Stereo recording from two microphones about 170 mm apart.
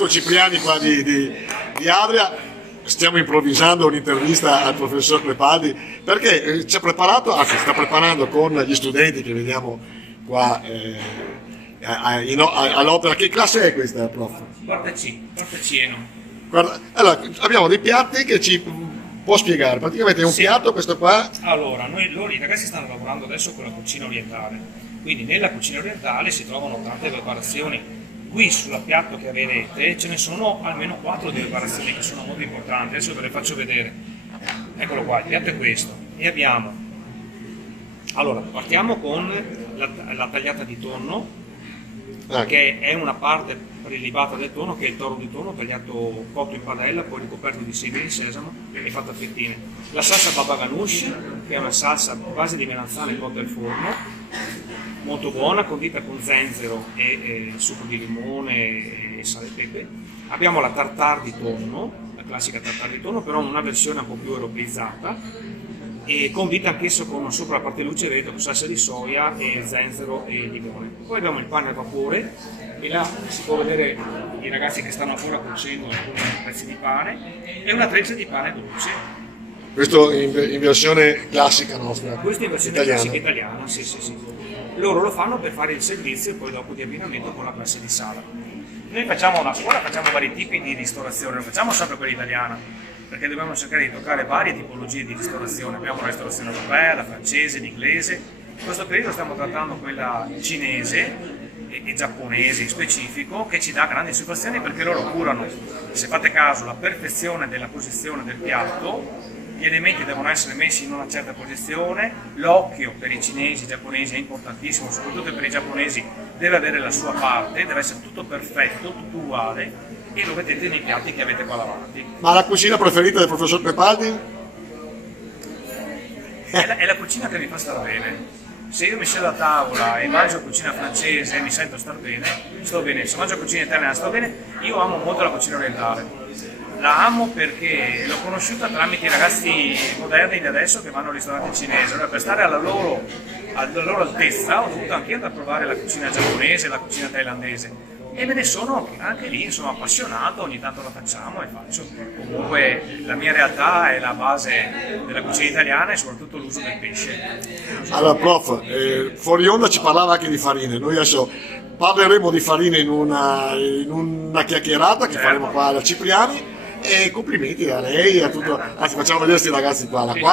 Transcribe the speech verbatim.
Cipriani qua di, di, di Adria, stiamo improvvisando un'intervista al professor Crepaldi perché ci ha preparato, anzi sta preparando con gli studenti che vediamo qua eh, all'opera. Che classe è questa, prof? Quarta C, quarta C. Guarda, allora, abbiamo dei piatti che ci può spiegare, praticamente è un sì. piatto questo qua. Allora, noi, loro, i ragazzi stanno lavorando adesso con la cucina orientale, quindi nella cucina orientale si trovano tante preparazioni. Qui sul piatto che vedete ce ne sono almeno quattro di preparazioni che sono molto importanti, adesso ve le faccio vedere. Eccolo qua, il piatto è questo. E abbiamo, allora partiamo con la, la tagliata di tonno, ah. che è una parte prelibata del tonno, che è il toro di tonno tagliato cotto in padella, poi ricoperto di semi di sesamo e fatto a fettine. La salsa baba ganoush, che è una salsa a base di melanzane cotta al forno, molto buona, condita con zenzero e, e succo di limone e sale e pepe. Abbiamo la tartare di tonno, la classica tartare di tonno, però una versione un po' più europeizzata, e condita anch'esso con sopra la parte luce, vedete, con salsa di soia e zenzero e limone. Poi abbiamo il pane a vapore, e là si può vedere i ragazzi che stanno ancora cuocendo alcuni pezzi di pane, e una treccia di pane dolce. Questo in, in versione classica nostra? Questo in versione italiana. classica italiana, sì sì sì. Loro lo fanno per fare il servizio e poi dopo di abbinamento con la classe di sala. Noi facciamo una scuola, facciamo vari tipi di ristorazione, non facciamo sempre quella italiana, perché dobbiamo cercare di toccare varie tipologie di ristorazione. Abbiamo la ristorazione europea, la francese, l'inglese. In questo periodo stiamo trattando quella cinese e, e giapponese in specifico, che ci dà grandi soddisfazioni perché loro curano, se fate caso, la perfezione della posizione del piatto. Gli elementi devono essere messi in una certa posizione, l'occhio per i cinesi, i giapponesi è importantissimo, soprattutto per i giapponesi deve avere la sua parte, deve essere tutto perfetto, tutto uguale, e lo vedete nei piatti che avete qua davanti. Ma la cucina preferita del professor Crepaldi? È la, è la cucina che mi fa star bene. Se io mi siedo a tavola e mangio cucina francese e mi sento star bene, sto bene. Se mangio cucina italiana sto bene. Io amo molto la cucina orientale. La amo perché l'ho conosciuta tramite i ragazzi moderni di adesso che vanno al ristorante cinese. Allora, per stare alla loro, alla loro altezza ho dovuto anche andare a provare la cucina giapponese, la cucina thailandese, e me ne sono anche lì insomma appassionato, ogni tanto la facciamo e faccio. Comunque la mia realtà è la base della cucina italiana e soprattutto l'uso del pesce. Allora prof, eh, fuori onda ci parlava anche di farine, noi adesso parleremo di farine in una, in una chiacchierata che certo. faremo qua alla Cipriani. E complimenti a lei, a tutto, anzi facciamo vedere questi ragazzi qua, la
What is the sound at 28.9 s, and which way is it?
A man's voice, 55° right (ahead or behind).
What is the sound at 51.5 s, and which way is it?
A man's voice, 35° right (ahead or behind).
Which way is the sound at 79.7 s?
5° right (ahead or behind).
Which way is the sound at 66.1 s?
35° right (ahead or behind).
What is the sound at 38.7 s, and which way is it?
Speech, 40° right (ahead or behind).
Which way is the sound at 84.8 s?
45° right (ahead or behind).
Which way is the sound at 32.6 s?
55° right (ahead or behind).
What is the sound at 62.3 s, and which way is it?
A man's voice, 35° right (ahead or behind).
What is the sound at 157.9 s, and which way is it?
A man's voice, 10° right (ahead or behind).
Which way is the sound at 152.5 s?
5° right (ahead or behind).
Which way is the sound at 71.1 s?
35° right (ahead or behind).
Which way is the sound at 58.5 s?
35° right (ahead or behind).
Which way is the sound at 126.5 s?
5° right (ahead or behind).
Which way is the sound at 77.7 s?
80° right.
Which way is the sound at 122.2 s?
5° right (ahead or behind).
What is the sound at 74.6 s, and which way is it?
A man's voice, 80° right.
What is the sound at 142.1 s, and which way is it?
A man's voice, 5° right (ahead or behind).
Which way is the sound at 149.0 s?
5° right (ahead or behind).